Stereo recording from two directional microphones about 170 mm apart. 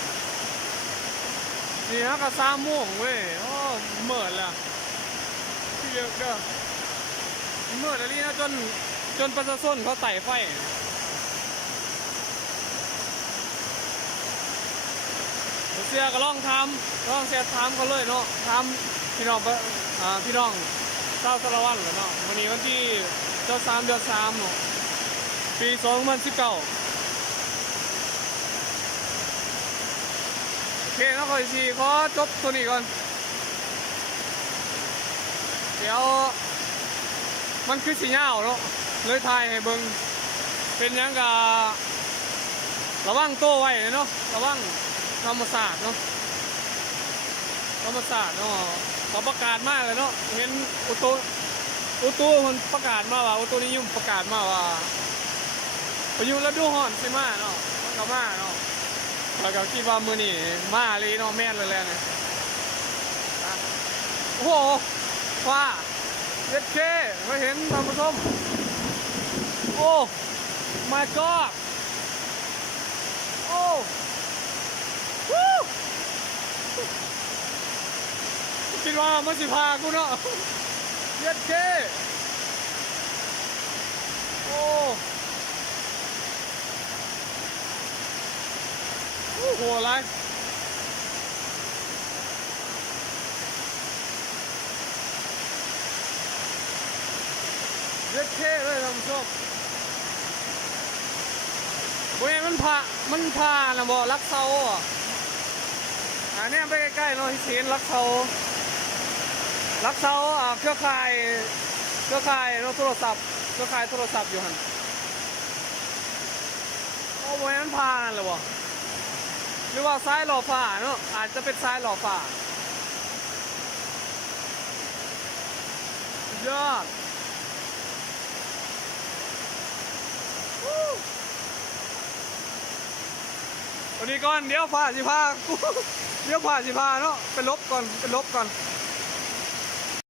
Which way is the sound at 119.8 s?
20° right (ahead or behind).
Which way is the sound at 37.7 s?
30° right (ahead or behind).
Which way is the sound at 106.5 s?
15° right (ahead or behind).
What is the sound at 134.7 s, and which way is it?
Speech, 15° left (ahead or behind).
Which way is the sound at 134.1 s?
5° right (ahead or behind).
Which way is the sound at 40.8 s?
35° right (ahead or behind).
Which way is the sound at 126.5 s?
15° right (ahead or behind).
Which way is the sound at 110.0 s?
15° right (ahead or behind).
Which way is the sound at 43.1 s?
30° right (ahead or behind).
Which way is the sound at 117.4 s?
15° right (ahead or behind).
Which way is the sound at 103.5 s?
25° right (ahead or behind).